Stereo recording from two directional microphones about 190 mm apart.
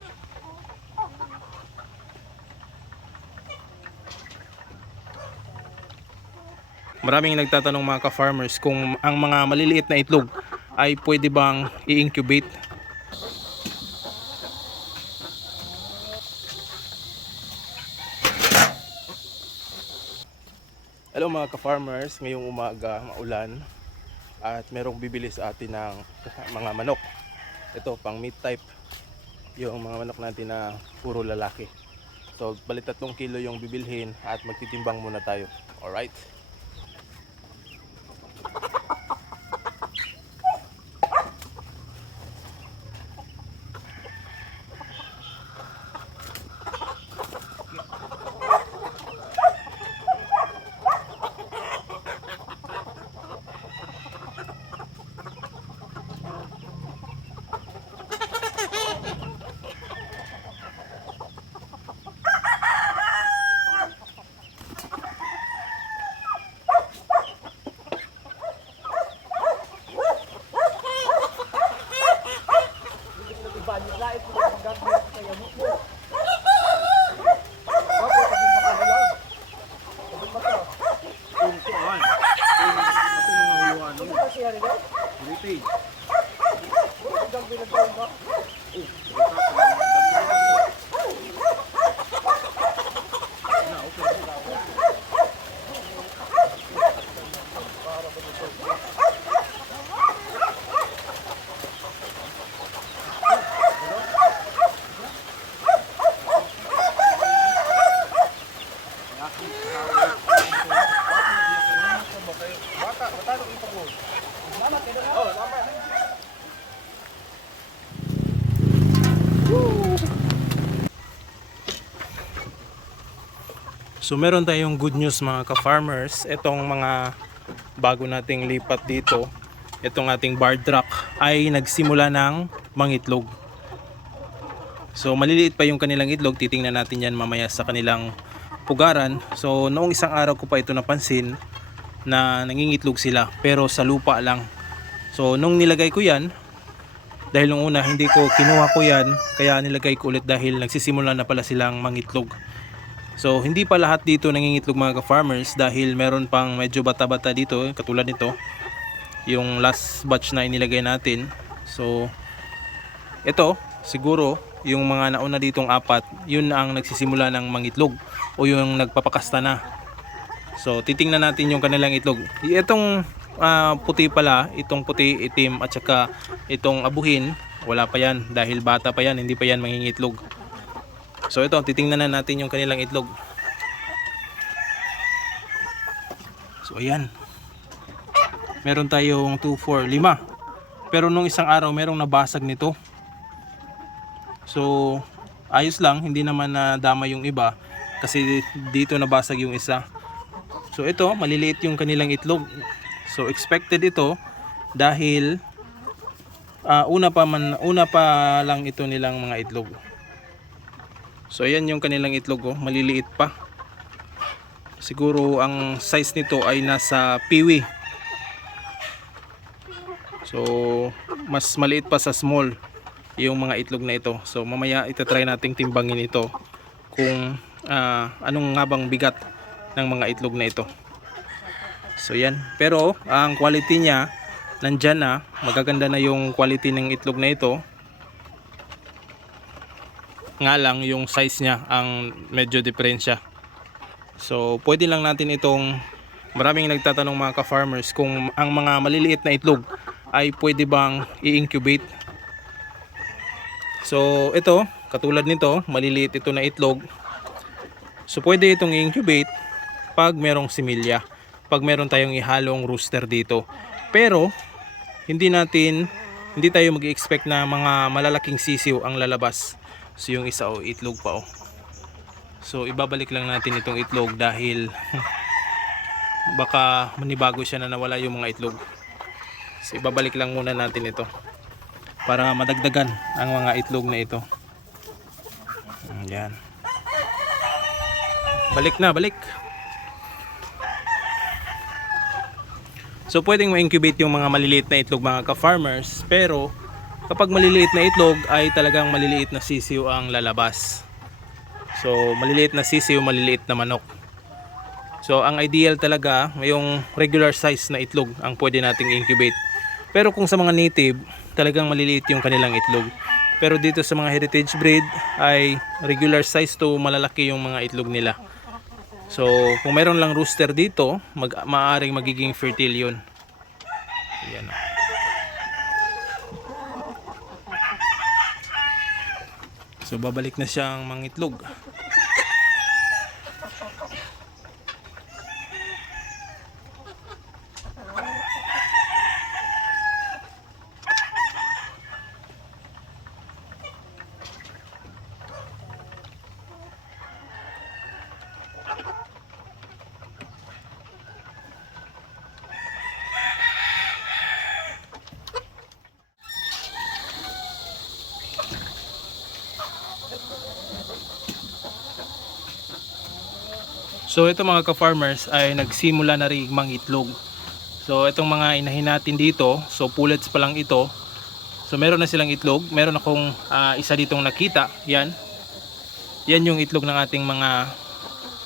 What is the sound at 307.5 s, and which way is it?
Chicken, 5° right (ahead or behind).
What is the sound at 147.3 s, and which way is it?
Speech, 5° right (ahead or behind).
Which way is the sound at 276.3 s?
5° right (ahead or behind).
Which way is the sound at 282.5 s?
Centre (ahead or behind).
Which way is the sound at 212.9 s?
5° right (ahead or behind).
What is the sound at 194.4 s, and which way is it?
A man's voice, 5° right (ahead or behind).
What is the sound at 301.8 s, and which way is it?
Speech, 15° right (ahead or behind).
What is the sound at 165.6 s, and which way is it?
Speech, 10° right (ahead or behind).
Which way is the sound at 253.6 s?
5° right (ahead or behind).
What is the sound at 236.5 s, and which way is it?
A man's voice, 10° right (ahead or behind).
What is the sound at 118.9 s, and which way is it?
Vehicle, 15° right (ahead or behind).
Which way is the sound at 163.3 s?
10° right (ahead or behind).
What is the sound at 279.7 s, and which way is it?
A man's voice, centre (ahead or behind).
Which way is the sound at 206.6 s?
5° right (ahead or behind).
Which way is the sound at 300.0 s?
5° right (ahead or behind).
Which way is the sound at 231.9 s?
10° right (ahead or behind).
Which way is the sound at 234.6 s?
5° right (ahead or behind).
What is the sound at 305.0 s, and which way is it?
Speech, 5° right (ahead or behind).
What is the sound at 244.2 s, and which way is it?
Speech, 35° right (ahead or behind).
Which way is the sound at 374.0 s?
5° right (ahead or behind).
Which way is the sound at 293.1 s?
5° right (ahead or behind).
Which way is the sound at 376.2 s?
15° right (ahead or behind).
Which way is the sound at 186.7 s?
5° right (ahead or behind).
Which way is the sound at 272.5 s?
5° right (ahead or behind).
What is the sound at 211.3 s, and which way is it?
A man's voice, 5° right (ahead or behind).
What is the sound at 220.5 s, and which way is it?
Speech, 5° right (ahead or behind).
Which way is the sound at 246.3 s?
20° right (ahead or behind).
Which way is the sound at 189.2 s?
10° right (ahead or behind).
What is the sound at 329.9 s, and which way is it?
Speech, centre (ahead or behind).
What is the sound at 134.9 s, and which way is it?
Speech, centre (ahead or behind).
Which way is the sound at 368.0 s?
5° right (ahead or behind).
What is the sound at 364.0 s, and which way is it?
Speech, 5° right (ahead or behind).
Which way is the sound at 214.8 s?
5° right (ahead or behind).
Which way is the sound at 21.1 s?
Centre (ahead or behind).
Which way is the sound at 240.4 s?
30° right (ahead or behind).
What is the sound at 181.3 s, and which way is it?
Speech, centre (ahead or behind).